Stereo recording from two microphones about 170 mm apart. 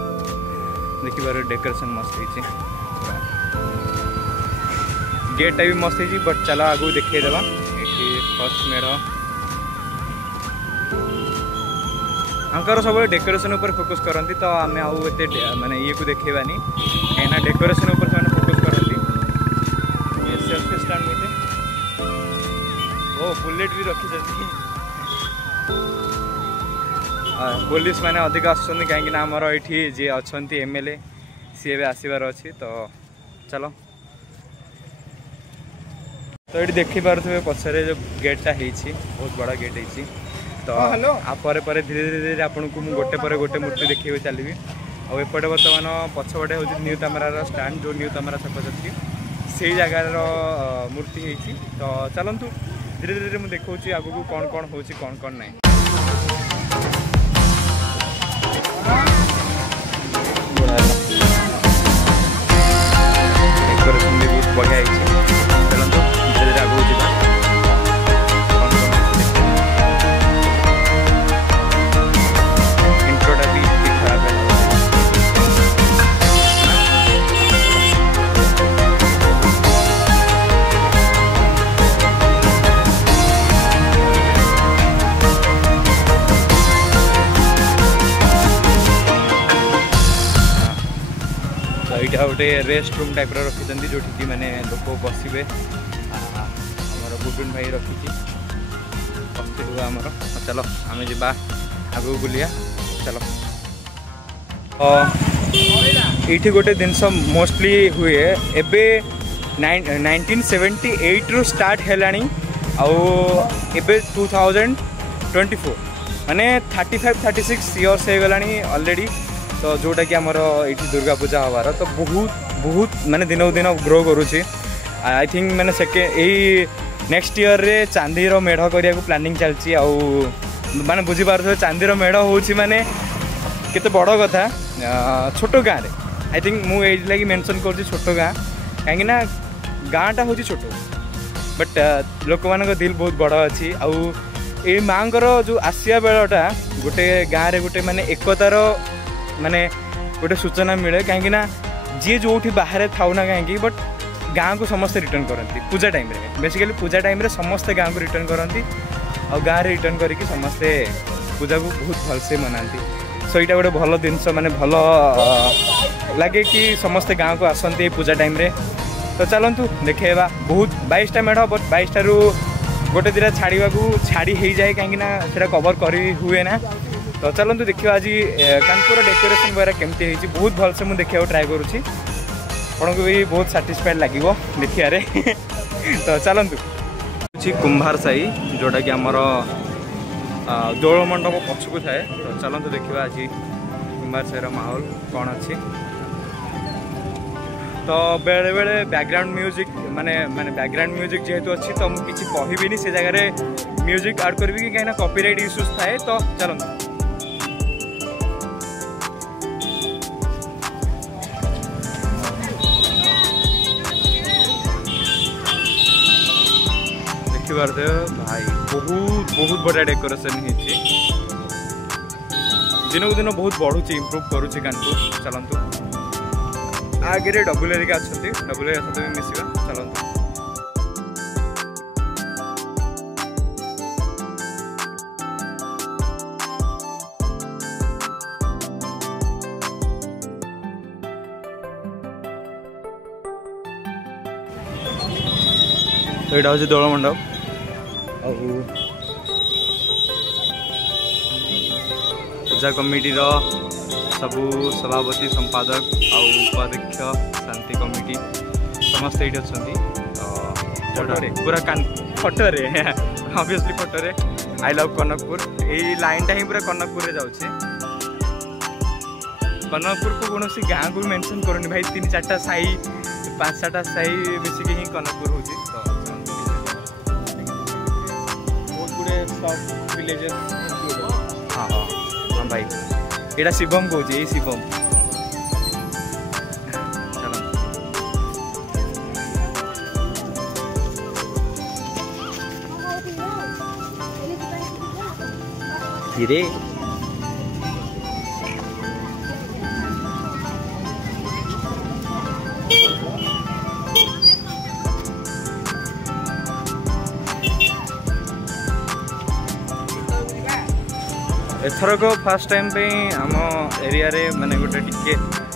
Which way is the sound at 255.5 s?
Centre (ahead or behind).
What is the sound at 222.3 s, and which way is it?
Speech, centre (ahead or behind).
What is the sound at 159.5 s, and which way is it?
Speech, centre (ahead or behind).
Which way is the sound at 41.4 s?
Centre (ahead or behind).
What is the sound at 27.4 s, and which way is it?
Speech, 25° right (ahead or behind).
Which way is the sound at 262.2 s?
15° left (ahead or behind).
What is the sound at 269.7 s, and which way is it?
Music, centre (ahead or behind).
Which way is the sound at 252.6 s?
10° right (ahead or behind).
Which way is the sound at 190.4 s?
5° right (ahead or behind).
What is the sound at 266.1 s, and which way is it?
Music, 20° right (ahead or behind).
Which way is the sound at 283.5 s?
Centre (ahead or behind).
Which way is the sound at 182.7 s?
Centre (ahead or behind).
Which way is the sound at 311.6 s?
15° right (ahead or behind).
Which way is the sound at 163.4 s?
5° right (ahead or behind).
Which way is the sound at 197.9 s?
10° right (ahead or behind).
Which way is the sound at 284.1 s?
20° left (ahead or behind).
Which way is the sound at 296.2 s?
Centre (ahead or behind).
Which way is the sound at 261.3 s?
Centre (ahead or behind).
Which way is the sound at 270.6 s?
Centre (ahead or behind).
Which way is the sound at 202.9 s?
15° right (ahead or behind).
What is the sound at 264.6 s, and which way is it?
Speech, 10° right (ahead or behind).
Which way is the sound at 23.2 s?
5° left (ahead or behind).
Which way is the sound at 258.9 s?
Centre (ahead or behind).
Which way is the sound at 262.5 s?
Centre (ahead or behind).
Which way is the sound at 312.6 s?
Centre (ahead or behind).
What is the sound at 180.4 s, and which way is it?
Speech, 5° right (ahead or behind).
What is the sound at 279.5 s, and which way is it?
Music, centre (ahead or behind).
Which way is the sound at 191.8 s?
5° right (ahead or behind).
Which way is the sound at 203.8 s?
Centre (ahead or behind).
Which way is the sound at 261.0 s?
20° left (ahead or behind).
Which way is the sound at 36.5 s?
5° left (ahead or behind).